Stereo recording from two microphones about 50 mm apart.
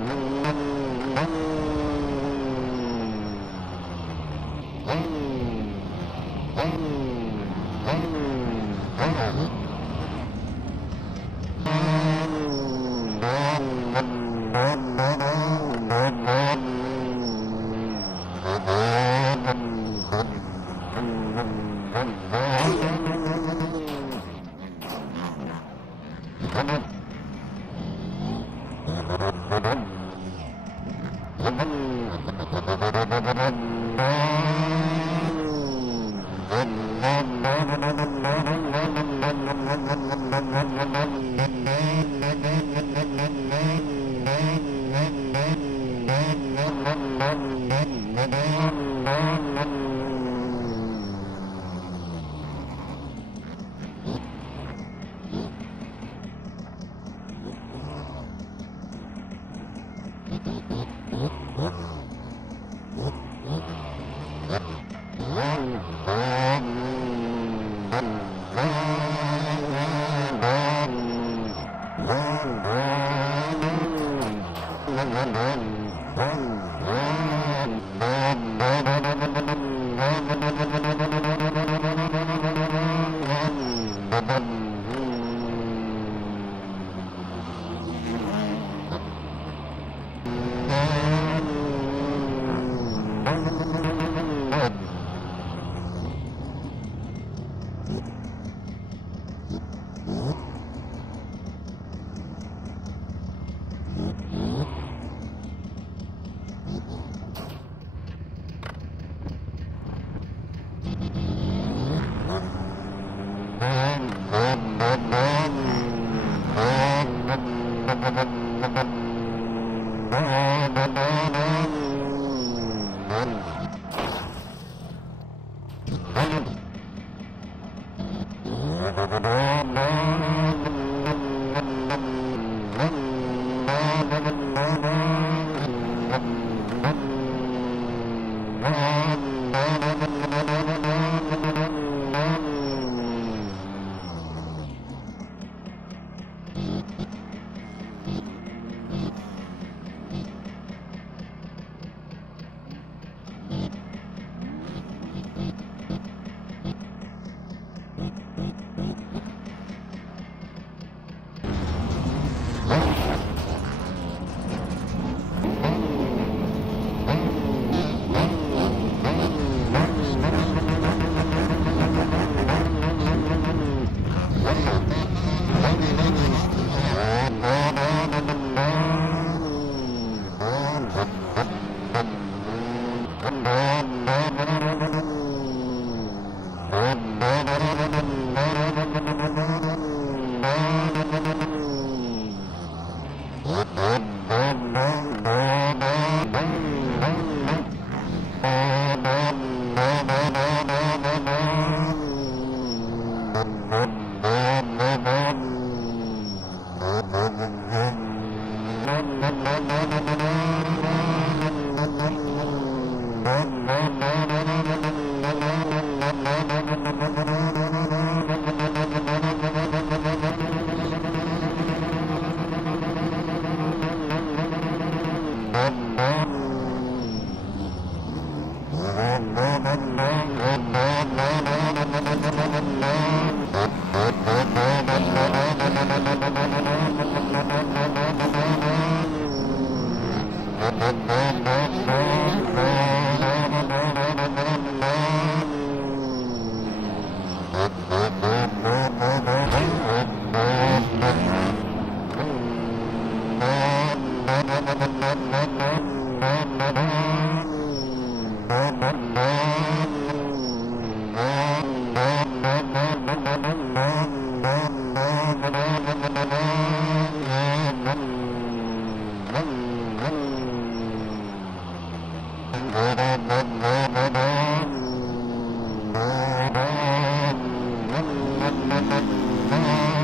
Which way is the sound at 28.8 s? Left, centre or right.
Left.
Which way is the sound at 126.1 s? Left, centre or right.
Centre.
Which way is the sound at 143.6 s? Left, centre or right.
Left.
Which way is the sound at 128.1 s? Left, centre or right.
Left.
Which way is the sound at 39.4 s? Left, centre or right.
Left.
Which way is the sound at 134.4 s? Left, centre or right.
Left.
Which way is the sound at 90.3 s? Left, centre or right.
Centre.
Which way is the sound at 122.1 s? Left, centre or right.
Right.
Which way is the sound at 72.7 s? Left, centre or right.
Left.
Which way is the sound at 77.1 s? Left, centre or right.
Left.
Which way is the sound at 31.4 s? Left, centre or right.
Left.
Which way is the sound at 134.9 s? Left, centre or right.
Left.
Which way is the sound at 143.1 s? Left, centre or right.
Centre.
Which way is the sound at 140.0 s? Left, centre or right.
Centre.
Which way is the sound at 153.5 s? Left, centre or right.
Left.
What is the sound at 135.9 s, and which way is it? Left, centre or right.
Vehicle, left.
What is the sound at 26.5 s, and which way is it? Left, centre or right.
Speech, left.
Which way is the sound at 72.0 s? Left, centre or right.
Left.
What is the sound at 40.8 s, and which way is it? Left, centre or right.
Vehicle, left.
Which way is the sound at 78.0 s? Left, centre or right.
Centre.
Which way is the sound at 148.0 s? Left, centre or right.
Left.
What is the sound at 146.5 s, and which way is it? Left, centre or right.
Music, left.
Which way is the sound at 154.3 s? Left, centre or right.
Left.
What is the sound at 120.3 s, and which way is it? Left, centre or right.
Vehicle, left.